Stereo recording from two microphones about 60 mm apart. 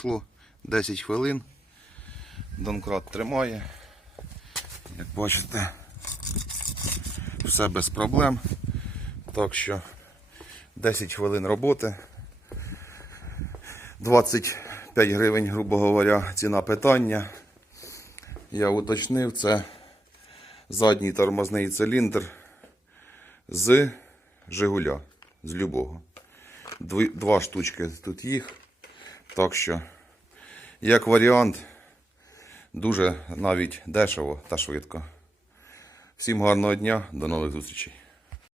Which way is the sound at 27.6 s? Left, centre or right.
Left.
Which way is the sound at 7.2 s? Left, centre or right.
Left.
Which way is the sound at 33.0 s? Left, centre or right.
Left.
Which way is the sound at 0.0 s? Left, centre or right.
Centre.